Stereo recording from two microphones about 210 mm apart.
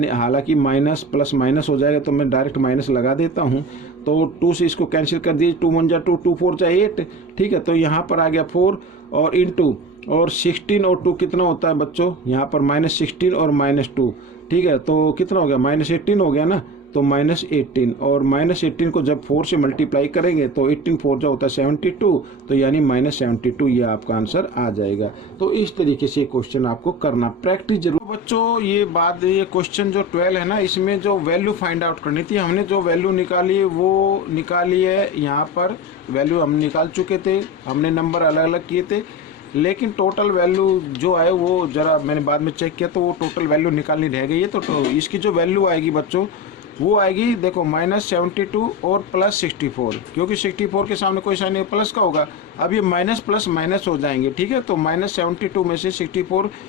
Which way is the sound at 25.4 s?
20° left (ahead or behind).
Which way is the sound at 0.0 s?
35° left (ahead or behind).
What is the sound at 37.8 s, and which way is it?
Speech, 40° left (ahead or behind).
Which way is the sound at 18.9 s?
35° left (ahead or behind).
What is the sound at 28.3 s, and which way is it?
Speech, 40° left (ahead or behind).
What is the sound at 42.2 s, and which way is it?
Speech, 40° left (ahead or behind).